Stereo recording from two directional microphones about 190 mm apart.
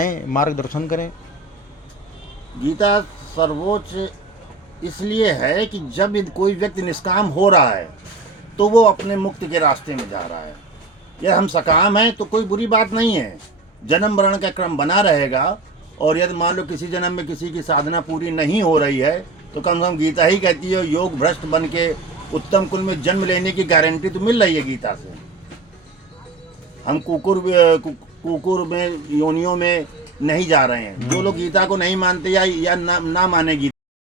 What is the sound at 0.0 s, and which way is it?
A man's voice, 45° left (ahead or behind).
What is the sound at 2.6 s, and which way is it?
A man's voice, 25° left (ahead or behind).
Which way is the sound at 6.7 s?
25° left (ahead or behind).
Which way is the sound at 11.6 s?
25° left (ahead or behind).